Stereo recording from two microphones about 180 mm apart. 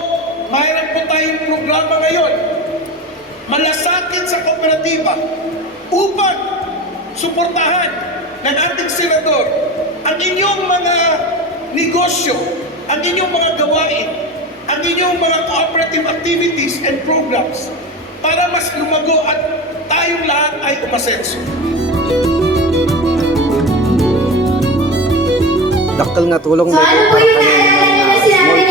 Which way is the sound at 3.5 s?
35° left (ahead or behind).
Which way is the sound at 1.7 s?
40° left (ahead or behind).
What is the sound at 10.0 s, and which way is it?
A man's voice, 40° left (ahead or behind).